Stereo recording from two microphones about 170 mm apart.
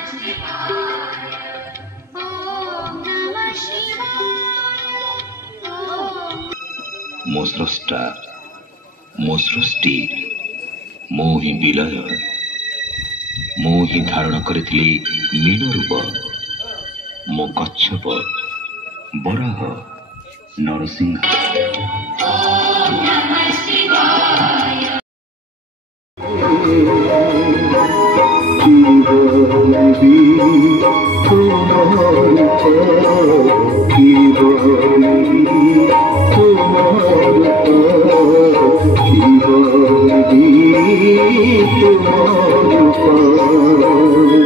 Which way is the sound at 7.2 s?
50° right (ahead or behind).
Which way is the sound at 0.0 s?
15° right (ahead or behind).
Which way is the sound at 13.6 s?
40° right (ahead or behind).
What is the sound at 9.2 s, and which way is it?
Speech, 45° right (ahead or behind).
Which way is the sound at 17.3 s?
40° right (ahead or behind).